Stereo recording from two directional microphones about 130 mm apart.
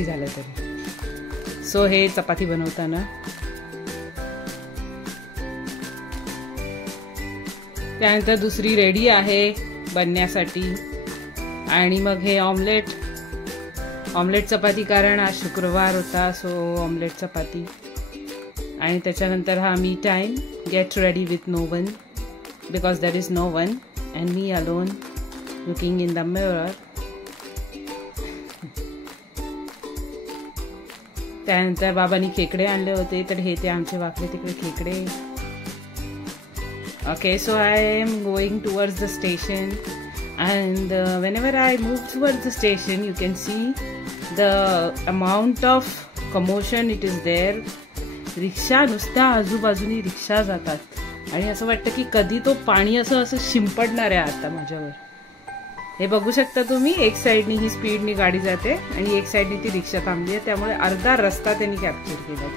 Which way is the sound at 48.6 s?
25° left (ahead or behind).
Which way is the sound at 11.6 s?
30° left (ahead or behind).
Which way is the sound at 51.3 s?
30° left (ahead or behind).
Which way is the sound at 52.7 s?
45° left (ahead or behind).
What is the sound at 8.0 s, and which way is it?
Speech, 30° left (ahead or behind).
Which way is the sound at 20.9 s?
30° left (ahead or behind).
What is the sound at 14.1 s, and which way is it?
Speech, 30° left (ahead or behind).